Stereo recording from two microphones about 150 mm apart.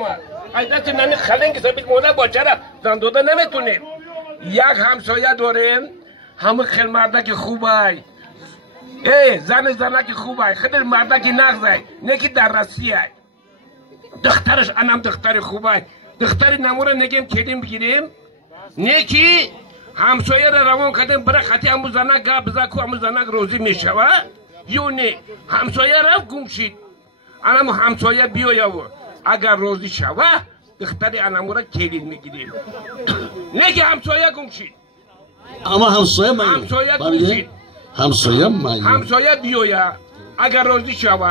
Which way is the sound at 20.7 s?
40° right (ahead or behind).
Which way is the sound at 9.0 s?
35° right (ahead or behind).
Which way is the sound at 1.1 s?
30° right (ahead or behind).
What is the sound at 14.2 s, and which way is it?
A man's voice, 35° right (ahead or behind).